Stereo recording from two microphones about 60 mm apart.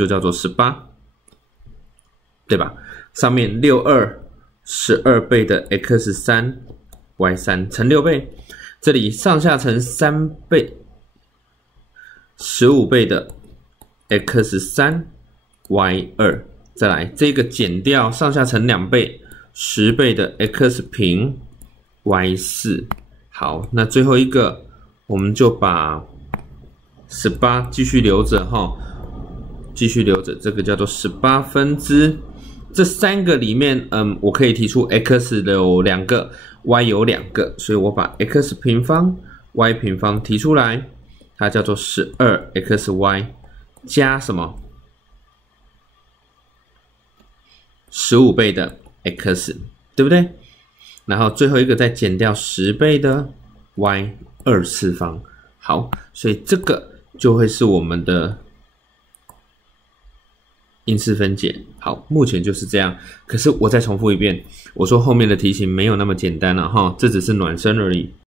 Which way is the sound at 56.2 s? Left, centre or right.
Right.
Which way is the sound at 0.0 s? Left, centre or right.
Centre.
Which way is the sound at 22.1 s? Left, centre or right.
Right.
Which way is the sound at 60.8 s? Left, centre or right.
Right.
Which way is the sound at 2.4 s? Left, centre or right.
Right.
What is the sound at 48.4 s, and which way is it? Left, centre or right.
Speech, right.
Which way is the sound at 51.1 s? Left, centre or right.
Right.